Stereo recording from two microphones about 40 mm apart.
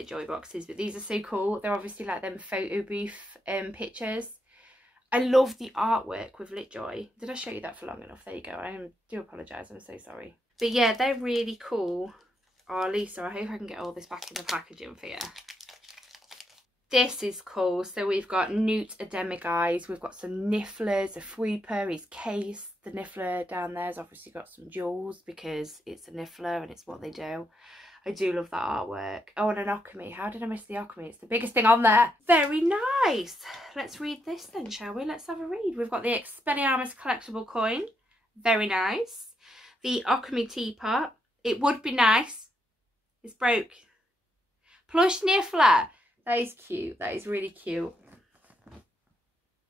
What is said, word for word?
Joy boxes, but these are so cool. They're obviously like them photo booth um pictures. I love the artwork with LitJoy. Did I show you that for long enough? There you go. I do apologise, I'm so sorry. But yeah, they're really cool. Oh Lisa, I hope I can get all this back in the packaging for you. This is cool. So we've got Newt a Demiguise, we've got some Nifflers, a Fwooper, his case. The Niffler down there's obviously got some jewels because it's a Niffler and it's what they do. I do love that artwork. Oh, and an Occamy. How did I miss the Occamy? It's the biggest thing on there. Very nice. Let's read this then, shall we? Let's have a read. We've got the Expelliarmus collectible coin. Very nice. The Occamy teapot. It would be nice. It's broke. Plush Niffler. That is cute. That is really cute.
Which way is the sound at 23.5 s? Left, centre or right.
Right.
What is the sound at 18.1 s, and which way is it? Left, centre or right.
Speech, right.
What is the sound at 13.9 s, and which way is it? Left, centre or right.
A woman's voice, centre.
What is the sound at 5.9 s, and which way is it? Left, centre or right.
Speech, right.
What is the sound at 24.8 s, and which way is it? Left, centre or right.
Speech, right.